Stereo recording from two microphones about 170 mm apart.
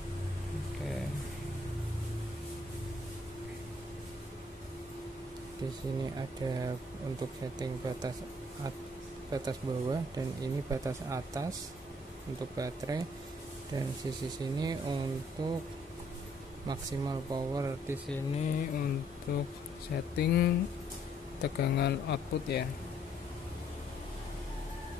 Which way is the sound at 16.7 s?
25° right (ahead or behind).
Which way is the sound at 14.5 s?
25° right (ahead or behind).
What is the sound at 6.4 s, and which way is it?
Speech, 20° right (ahead or behind).